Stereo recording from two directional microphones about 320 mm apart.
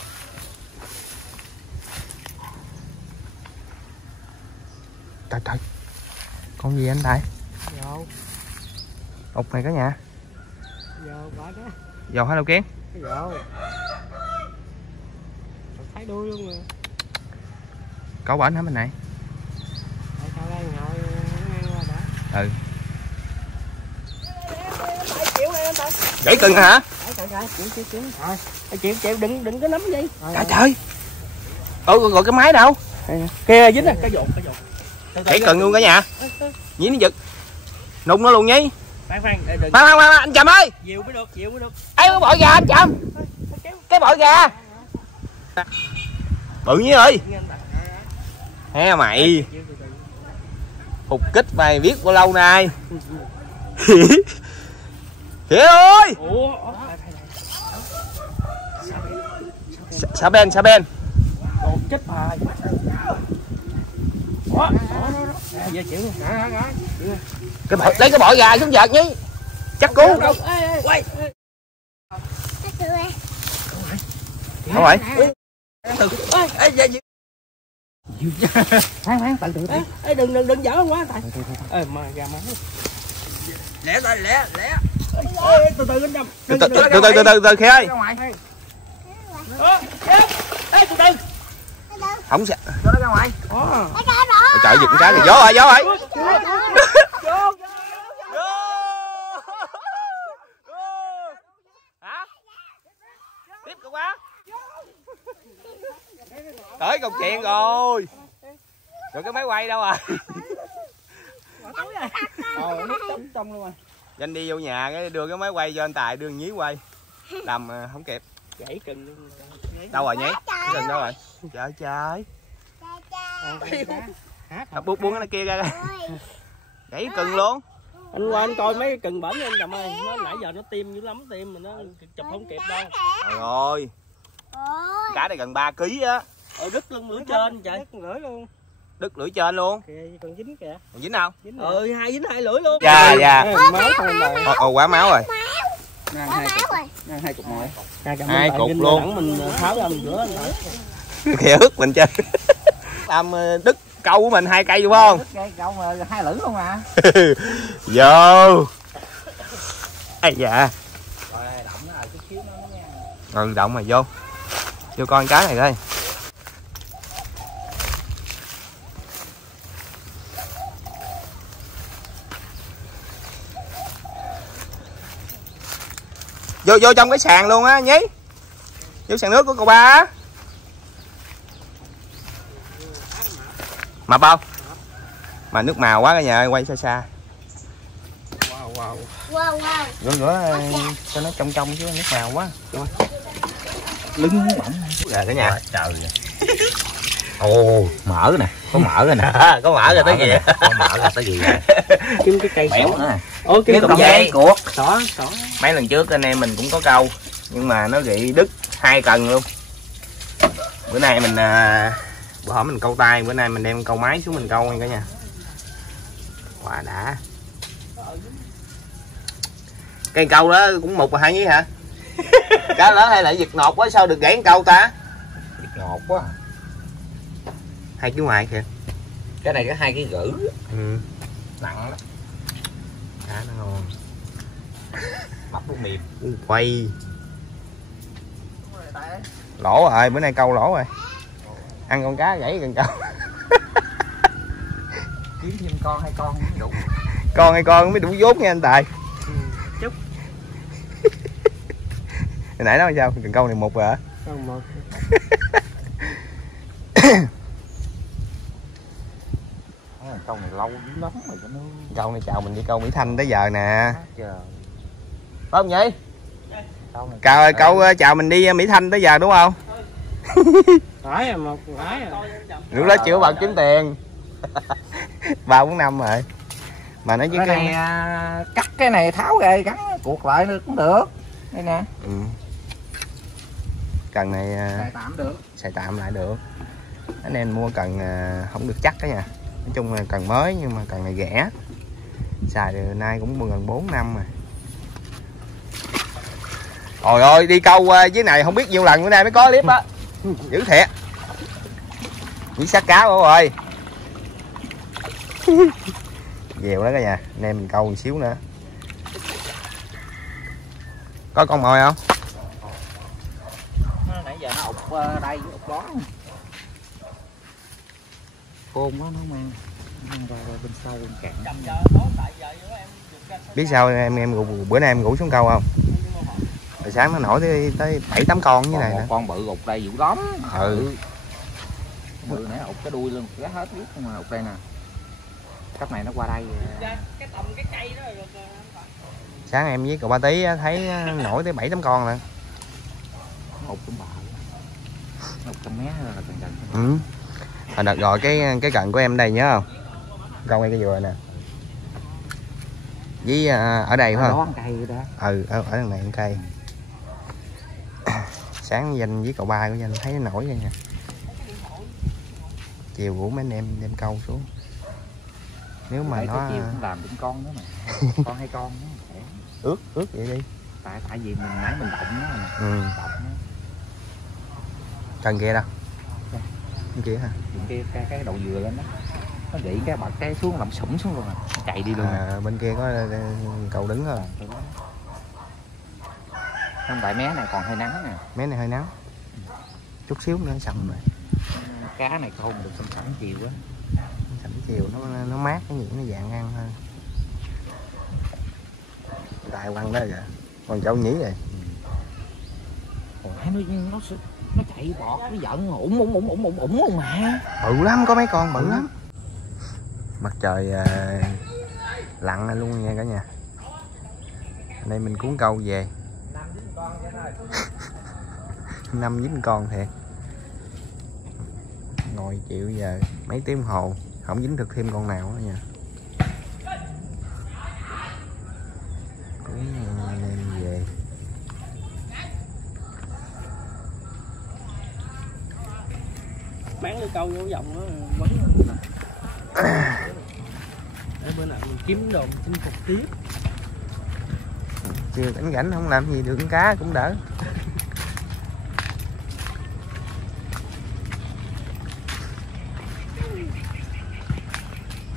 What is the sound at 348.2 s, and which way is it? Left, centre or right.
Speech, centre.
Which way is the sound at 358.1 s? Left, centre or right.
Centre.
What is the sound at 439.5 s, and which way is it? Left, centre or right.
Throat clearing, centre.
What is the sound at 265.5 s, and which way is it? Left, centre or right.
Speech, centre.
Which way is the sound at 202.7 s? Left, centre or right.
Centre.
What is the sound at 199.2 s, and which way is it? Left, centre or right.
Speech, centre.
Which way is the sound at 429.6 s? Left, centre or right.
Centre.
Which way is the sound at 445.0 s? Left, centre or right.
Centre.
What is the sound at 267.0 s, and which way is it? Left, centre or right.
Speech, centre.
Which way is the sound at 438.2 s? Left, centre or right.
Centre.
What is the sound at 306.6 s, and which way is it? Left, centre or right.
Speech, centre.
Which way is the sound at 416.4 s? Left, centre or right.
Right.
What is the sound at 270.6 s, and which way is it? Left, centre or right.
A man's voice, centre.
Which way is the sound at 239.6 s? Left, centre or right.
Centre.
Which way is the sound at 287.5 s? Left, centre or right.
Centre.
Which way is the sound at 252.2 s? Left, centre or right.
Centre.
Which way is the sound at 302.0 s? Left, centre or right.
Centre.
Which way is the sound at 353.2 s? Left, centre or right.
Centre.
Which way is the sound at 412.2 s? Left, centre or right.
Centre.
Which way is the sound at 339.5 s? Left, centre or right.
Centre.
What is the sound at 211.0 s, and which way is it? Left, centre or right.
Speech, centre.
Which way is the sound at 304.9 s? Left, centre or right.
Centre.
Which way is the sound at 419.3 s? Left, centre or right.
Centre.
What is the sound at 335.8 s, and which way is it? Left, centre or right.
Speech, centre.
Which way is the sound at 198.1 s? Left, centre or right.
Centre.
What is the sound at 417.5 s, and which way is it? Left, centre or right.
Dog, centre.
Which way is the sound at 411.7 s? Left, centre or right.
Right.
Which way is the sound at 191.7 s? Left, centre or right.
Centre.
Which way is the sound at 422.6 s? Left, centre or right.
Centre.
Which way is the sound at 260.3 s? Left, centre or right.
Centre.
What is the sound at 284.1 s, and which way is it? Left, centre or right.
Speech, centre.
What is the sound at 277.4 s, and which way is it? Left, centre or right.
Speech, centre.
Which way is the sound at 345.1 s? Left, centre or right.
Centre.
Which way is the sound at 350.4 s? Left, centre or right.
Left.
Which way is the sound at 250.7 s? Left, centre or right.
Centre.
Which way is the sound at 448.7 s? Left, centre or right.
Centre.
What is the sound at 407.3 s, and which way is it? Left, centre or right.
Speech, centre.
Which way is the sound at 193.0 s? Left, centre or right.
Centre.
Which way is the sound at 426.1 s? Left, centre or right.
Centre.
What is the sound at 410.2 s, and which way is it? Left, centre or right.
Speech, centre.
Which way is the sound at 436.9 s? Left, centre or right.
Centre.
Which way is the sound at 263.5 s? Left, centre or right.
Centre.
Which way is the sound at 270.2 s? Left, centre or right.
Centre.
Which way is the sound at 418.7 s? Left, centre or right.
Centre.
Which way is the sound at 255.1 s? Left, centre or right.
Centre.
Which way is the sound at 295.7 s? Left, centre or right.
Centre.